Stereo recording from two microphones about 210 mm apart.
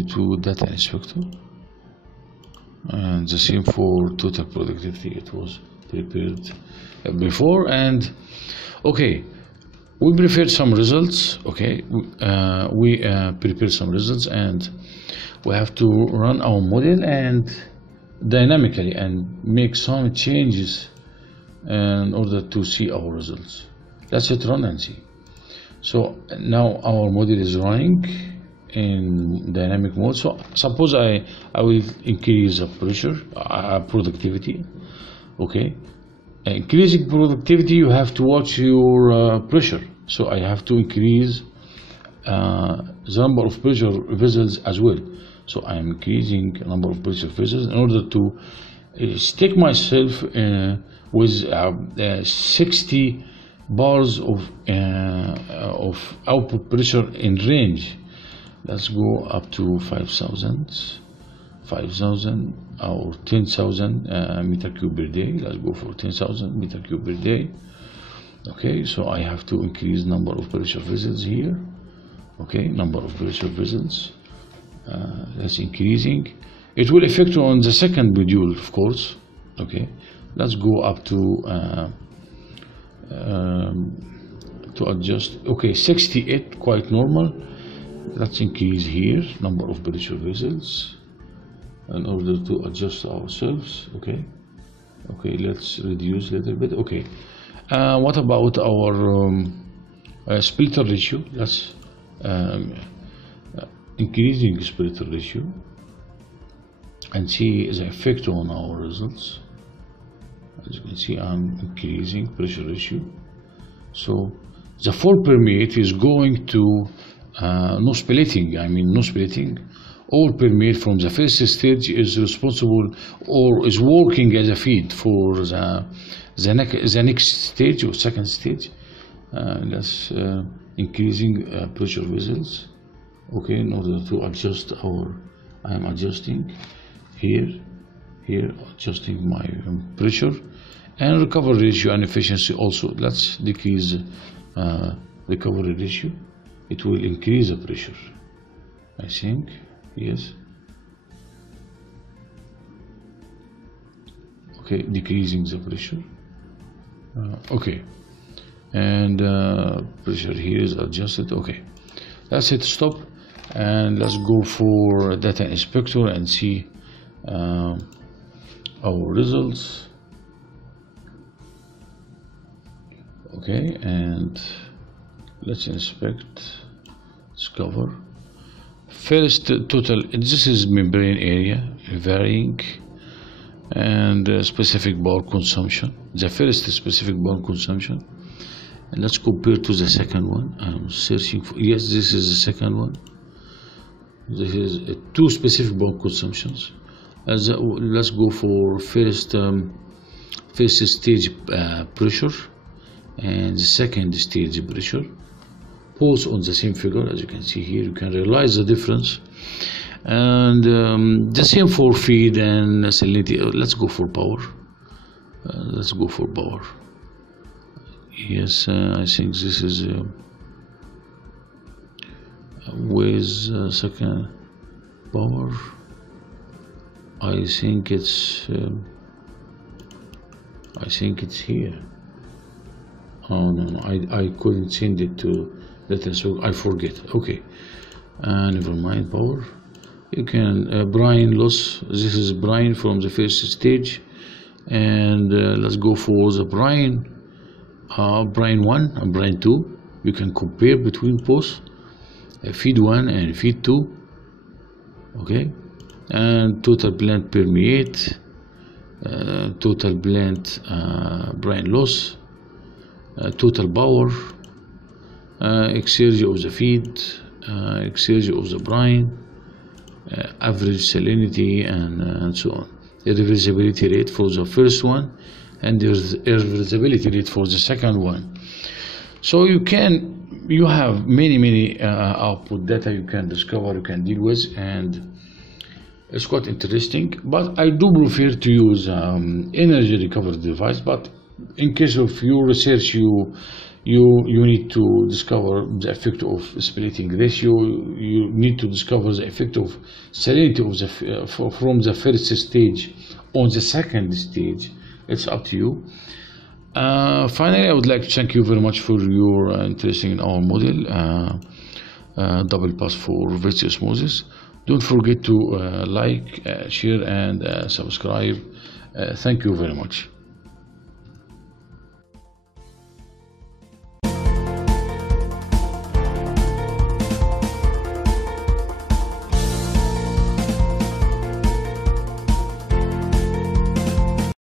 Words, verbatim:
to data inspector, and the same for total productivity. It was prepared before. And okay, we prepared some results. Okay, uh, we uh, prepared some results, and we have to run our model and dynamically and make some changes in order to see our results. Let's hit run and see. So now our model is running in dynamic mode. So suppose I I will increase the pressure uh, productivity. Okay, increasing productivity, you have to watch your uh, pressure. So I have to increase uh, the number of pressure vessels as well. So I am increasing the number of pressure vessels in order to uh, stick myself uh, with uh, uh, sixty bars of uh, of output pressure in range. Let's go up to five thousand, five thousand or ten thousand uh, meter cube per day. Let's go for ten thousand meter cube per day. Okay, so I have to increase number of pressure vessels here. Okay, number of pressure vessels. Uh, that's increasing. It will affect on the second module, of course. Okay, let's go up to uh, um, to adjust. Okay, sixty-eight, quite normal. Let's increase here number of pressure vessels in order to adjust ourselves. Okay, okay, let's reduce a little bit. Okay, uh, what about our um, uh, splitter ratio? Let's um, uh, increasing splitter ratio and see the effect on our results. As you can see, I'm increasing pressure ratio. So the full permeate is going to uh, no splitting. I mean no splitting. All permeate from the first stage is responsible or is working as a feed for the the, ne the next stage or second stage. Uh, that's uh, increasing uh, pressure vessels. Okay, in order to adjust our, I am adjusting here, here adjusting my um, pressure and recovery ratio and efficiency also. Let's decrease uh, recovery ratio. It will increase the pressure, I think. Yes. Okay, decreasing the pressure. Uh, okay, and uh, pressure here is adjusted. Okay, let's hit stop and let's go for data inspector and see uh, our results. Okay, and let's inspect, discover. First total, this is membrane area varying and uh, specific power consumption. The first specific power consumption, and let's compare to the second one. I'm searching for, yes, this is the second one. This is uh, two specific power consumptions. As uh, let's go for first um, first stage uh, pressure and the second stage pressure, both on the same figure. As you can see here, you can realize the difference, and um, the same for feed and salinity. Let's go for power. Uh, let's go for power. Yes, uh, I think this is uh, with uh, second power. I think it's um, I think it's here. Oh no, no, I, I couldn't send it to that, so I forget. Okay, uh, never mind. Power, you can uh, brine loss. This is brine from the first stage, and uh, let's go for the brine uh, brine one and brine two. You can compare between both uh, feed one and feed two. Okay, and total plant permeate, uh, total plant uh, brine loss, uh, total power, uh, exergy of the feed, uh, exergy of the brine, uh, average salinity, and, uh, and so on. The reversibility rate for the first one and the reversibility rate for the second one. So you can, you have many many uh, output data you can discover, you can deal with, and it's quite interesting. But I do prefer to use um, energy recovery device. But in case of your research, you you you need to discover the effect of splitting ratio. You need to discover the effect of salinity of the uh, from the first stage on the second stage. It's up to you. Uh, finally, I would like to thank you very much for your uh, interest in our model, uh, uh, double pass for vertical osmosis. Don't forget to uh, like, uh, share, and uh, subscribe. Uh, thank you very much.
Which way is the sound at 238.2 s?
90° right.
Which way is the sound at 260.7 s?
90° right.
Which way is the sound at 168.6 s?
35° right (ahead or behind).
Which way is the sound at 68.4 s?
25° right (ahead or behind).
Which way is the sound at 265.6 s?
50° right (ahead or behind).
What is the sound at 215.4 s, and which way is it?
Speech, 50° right (ahead or behind).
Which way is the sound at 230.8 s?
45° right (ahead or behind).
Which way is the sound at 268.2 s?
50° right (ahead or behind).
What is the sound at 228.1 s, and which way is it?
Speech, 90° right.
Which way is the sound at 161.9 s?
45° right (ahead or behind).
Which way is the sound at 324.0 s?
Centre (ahead or behind).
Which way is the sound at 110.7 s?
35° right (ahead or behind).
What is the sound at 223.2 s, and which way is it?
Speech, 50° right (ahead or behind).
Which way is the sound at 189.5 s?
50° right (ahead or behind).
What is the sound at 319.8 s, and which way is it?
Speech, 40° right (ahead or behind).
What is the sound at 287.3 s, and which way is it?
Speech, 35° right (ahead or behind).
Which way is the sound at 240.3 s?
70° right (ahead or behind).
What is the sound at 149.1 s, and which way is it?
Speech, 40° right (ahead or behind).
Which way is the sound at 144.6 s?
45° right (ahead or behind).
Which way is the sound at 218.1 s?
50° right (ahead or behind).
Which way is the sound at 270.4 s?
50° right (ahead or behind).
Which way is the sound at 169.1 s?
25° right (ahead or behind).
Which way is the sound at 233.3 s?
50° right (ahead or behind).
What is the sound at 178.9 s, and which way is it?
A man's voice, 40° right (ahead or behind).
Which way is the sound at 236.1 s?
75° right (ahead or behind).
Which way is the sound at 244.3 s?
50° right (ahead or behind).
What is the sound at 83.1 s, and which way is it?
Speech, 35° right (ahead or behind).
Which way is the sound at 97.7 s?
40° right (ahead or behind).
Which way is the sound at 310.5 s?
40° right (ahead or behind).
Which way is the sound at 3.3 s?
40° right (ahead or behind).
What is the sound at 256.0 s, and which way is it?
Speech, 50° right (ahead or behind).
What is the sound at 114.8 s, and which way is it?
Speech, 35° right (ahead or behind).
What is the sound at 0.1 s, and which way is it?
Speech, 45° right (ahead or behind).